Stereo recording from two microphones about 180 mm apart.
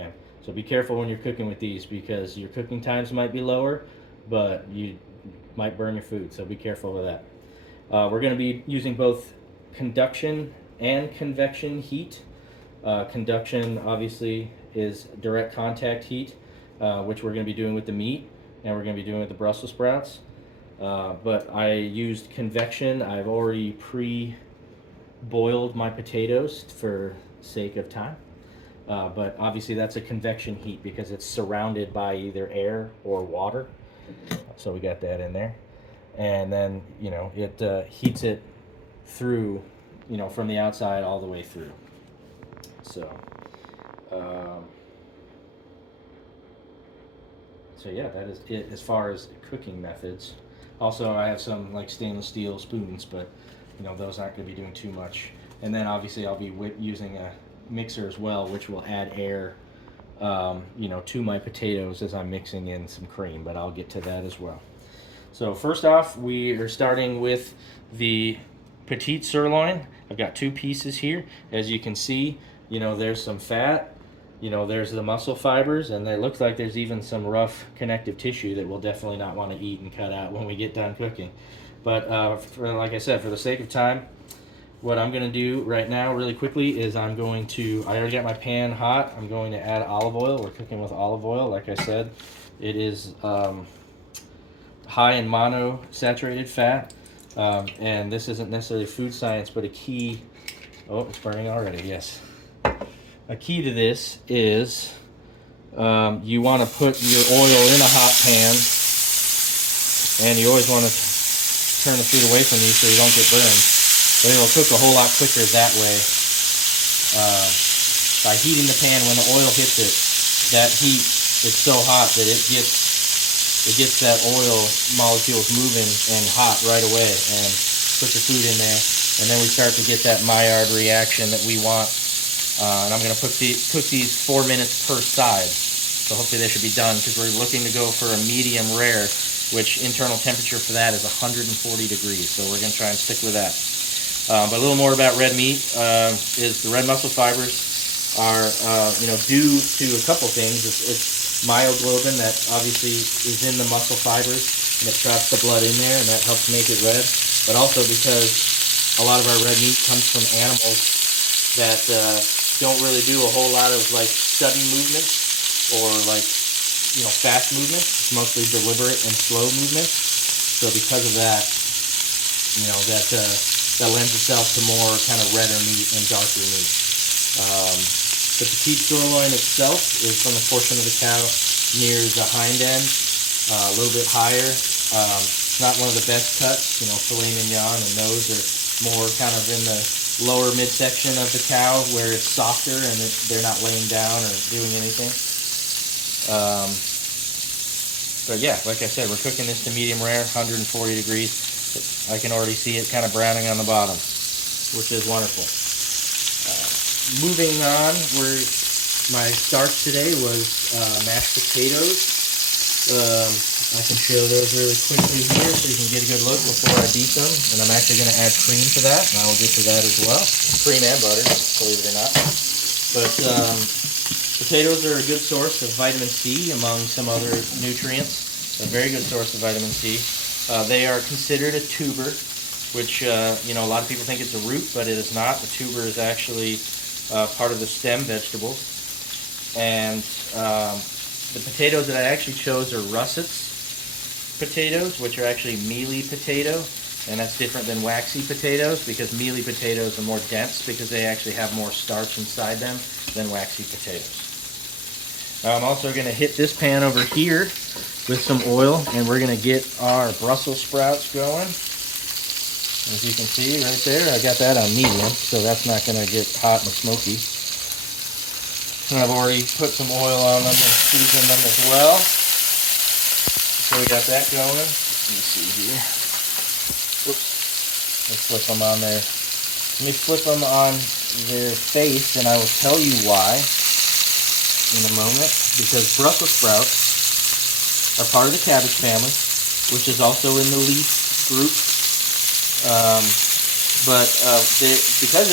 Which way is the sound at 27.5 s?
30° left (ahead or behind).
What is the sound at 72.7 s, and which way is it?
Speech, 25° left (ahead or behind).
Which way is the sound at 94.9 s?
30° left (ahead or behind).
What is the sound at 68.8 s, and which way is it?
Speech, 10° left (ahead or behind).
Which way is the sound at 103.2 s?
45° left (ahead or behind).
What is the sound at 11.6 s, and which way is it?
Speech, 30° left (ahead or behind).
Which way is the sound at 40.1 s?
25° left (ahead or behind).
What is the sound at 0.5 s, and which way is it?
Speech, 30° left (ahead or behind).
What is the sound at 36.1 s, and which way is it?
Speech, 20° left (ahead or behind).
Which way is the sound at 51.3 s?
25° left (ahead or behind).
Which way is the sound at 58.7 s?
30° left (ahead or behind).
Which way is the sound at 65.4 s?
25° left (ahead or behind).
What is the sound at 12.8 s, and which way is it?
Speech, 30° left (ahead or behind).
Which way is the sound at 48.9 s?
25° left (ahead or behind).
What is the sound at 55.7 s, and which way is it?
Speech, 25° left (ahead or behind).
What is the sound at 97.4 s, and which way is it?
Speech, 30° left (ahead or behind).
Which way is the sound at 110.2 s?
35° left (ahead or behind).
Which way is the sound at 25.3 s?
35° left (ahead or behind).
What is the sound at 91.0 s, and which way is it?
Speech, 35° left (ahead or behind).